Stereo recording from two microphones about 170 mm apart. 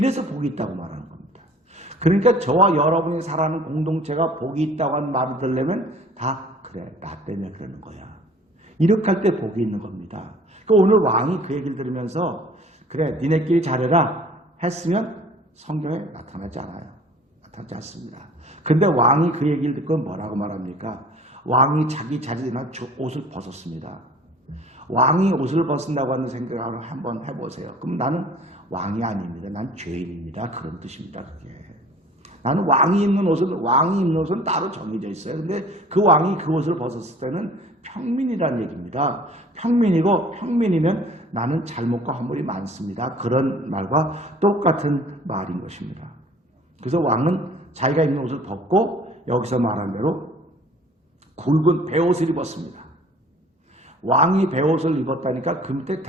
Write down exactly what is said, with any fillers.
이래서 복이 있다고 말하는 겁니다. 그러니까 저와 여러분이 살아가는 공동체가 복이 있다고 하는 말을 들으려면 다 그래, 나 때문에 그러는 거야. 이렇게 할 때 복이 있는 겁니다. 그러니까 오늘 왕이 그 얘기를 들으면서 그래, 니네끼리 잘해라 했으면 성경에 나타나지 않아요. 나타나지 않습니다. 근데 왕이 그 얘기를 듣고 뭐라고 말합니까? 왕이 자기 자리나 옷을 벗었습니다. 왕이 옷을 벗는다고 하는 생각을 한번 해보세요. 그럼 나는 왕이 아닙니다. 난 죄인입니다. 그런 뜻입니다. 그게. 나는 왕이 입는 옷은, 왕이 입는 옷은 따로 정해져 있어요. 근데 그 왕이 그 옷을 벗었을 때는 평민이라는 얘기입니다. 평민이고, 평민이면 나는 잘못과 허물이 많습니다. 그런 말과 똑같은 말인 것입니다. 그래서 왕은 자기가 입는 옷을 벗고 여기서 말한 대로 굵은 베옷을 입었습니다. 왕이 베옷을 입었다니까 그 밑에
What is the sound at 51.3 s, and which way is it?
A man's voice, 40° right (ahead or behind).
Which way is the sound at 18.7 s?
40° right (ahead or behind).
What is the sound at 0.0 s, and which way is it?
A man's voice, 40° right (ahead or behind).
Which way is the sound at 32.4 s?
40° right (ahead or behind).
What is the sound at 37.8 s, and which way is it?
A man's voice, 40° right (ahead or behind).